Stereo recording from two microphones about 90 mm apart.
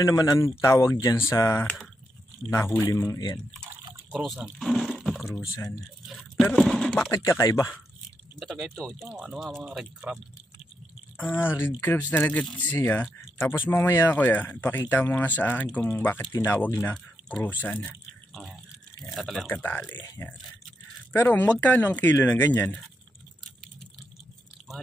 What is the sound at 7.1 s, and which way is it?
Speech, 35° left (ahead or behind).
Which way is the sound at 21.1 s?
20° left (ahead or behind).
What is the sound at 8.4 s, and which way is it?
Speech, centre (ahead or behind).